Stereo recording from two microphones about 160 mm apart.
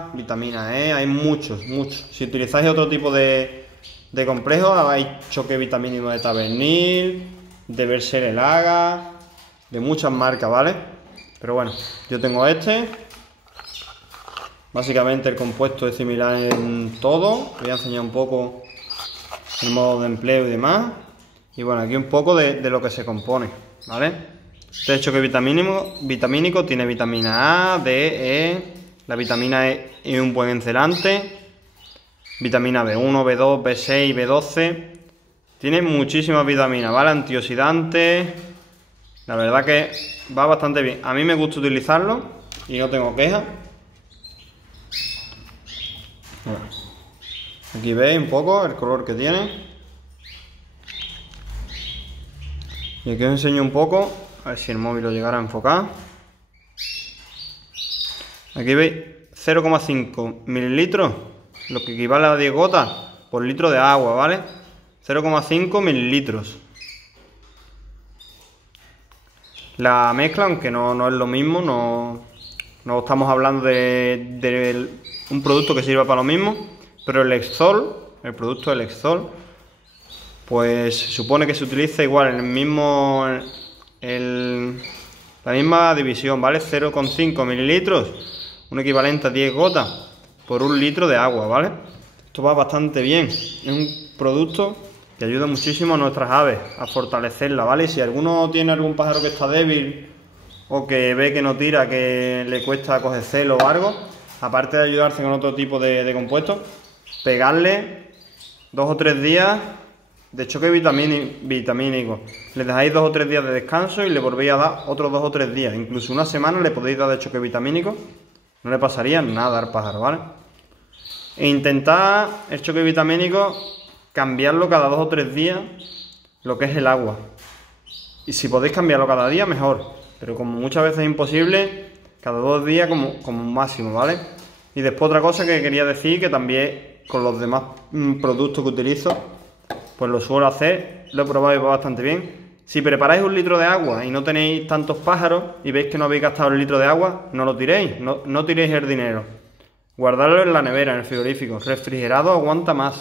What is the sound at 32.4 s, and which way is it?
Speech, centre (ahead or behind).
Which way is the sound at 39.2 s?
5° right (ahead or behind).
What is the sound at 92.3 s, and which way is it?
A man's voice, 45° right (ahead or behind).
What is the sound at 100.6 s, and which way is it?
A man's voice, 15° right (ahead or behind).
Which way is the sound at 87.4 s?
5° right (ahead or behind).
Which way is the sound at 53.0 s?
30° right (ahead or behind).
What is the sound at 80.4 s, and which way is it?
Speech, 5° right (ahead or behind).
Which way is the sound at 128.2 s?
15° right (ahead or behind).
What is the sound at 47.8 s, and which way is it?
Speech, 30° right (ahead or behind).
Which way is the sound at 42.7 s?
40° right (ahead or behind).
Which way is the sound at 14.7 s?
35° right (ahead or behind).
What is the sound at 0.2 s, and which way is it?
A man's voice, 25° right (ahead or behind).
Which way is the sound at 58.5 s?
5° right (ahead or behind).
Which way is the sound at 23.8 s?
Centre (ahead or behind).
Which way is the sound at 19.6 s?
45° right (ahead or behind).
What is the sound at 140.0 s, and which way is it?
A man's voice, 10° right (ahead or behind).